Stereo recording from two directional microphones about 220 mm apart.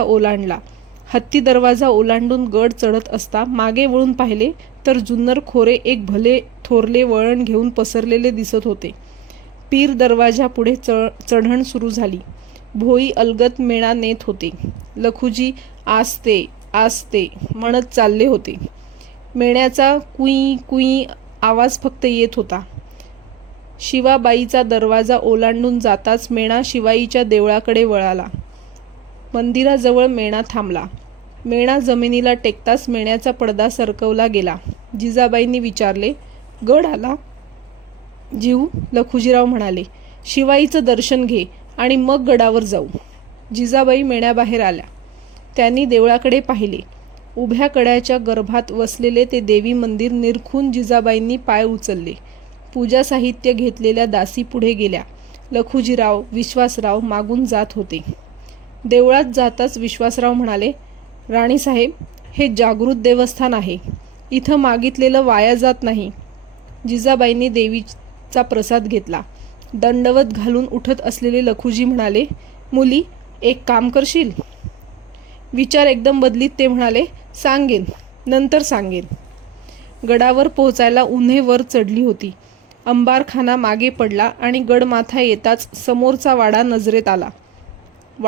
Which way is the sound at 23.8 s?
40° right (ahead or behind).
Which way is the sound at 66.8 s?
40° right (ahead or behind).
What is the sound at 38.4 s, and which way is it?
Speech, 40° right (ahead or behind).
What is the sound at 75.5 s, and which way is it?
Speech, 40° right (ahead or behind).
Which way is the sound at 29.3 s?
40° right (ahead or behind).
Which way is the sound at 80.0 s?
40° right (ahead or behind).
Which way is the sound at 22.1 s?
40° right (ahead or behind).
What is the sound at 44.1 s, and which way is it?
Speech, 40° right (ahead or behind).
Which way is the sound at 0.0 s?
45° right (ahead or behind).